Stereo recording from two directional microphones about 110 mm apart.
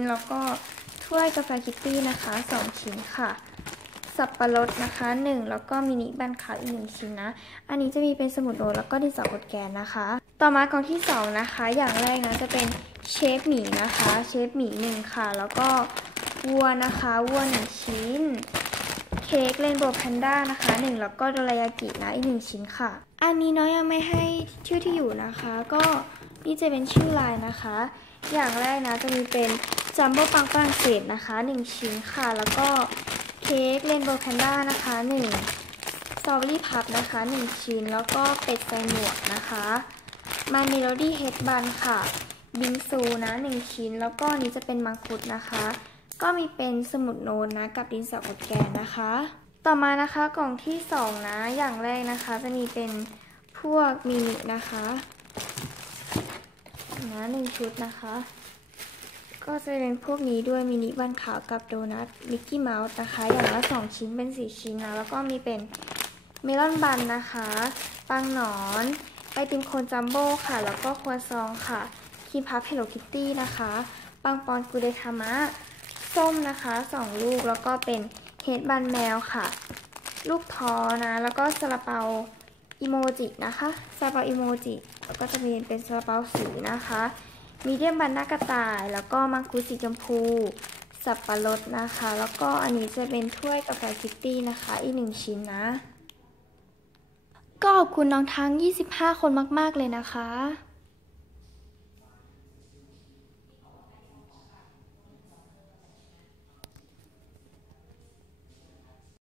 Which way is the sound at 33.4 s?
55° left (ahead or behind).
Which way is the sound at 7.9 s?
35° left (ahead or behind).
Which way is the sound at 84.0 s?
55° left (ahead or behind).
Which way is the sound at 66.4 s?
35° left (ahead or behind).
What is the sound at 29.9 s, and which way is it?
Speech, 65° left (ahead or behind).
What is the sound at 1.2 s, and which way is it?
Speech, 40° left (ahead or behind).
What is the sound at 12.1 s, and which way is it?
Speech, 55° left (ahead or behind).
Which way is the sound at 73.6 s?
50° left (ahead or behind).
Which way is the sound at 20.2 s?
10° right (ahead or behind).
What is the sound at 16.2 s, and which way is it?
Speech, 45° left (ahead or behind).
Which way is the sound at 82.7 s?
35° left (ahead or behind).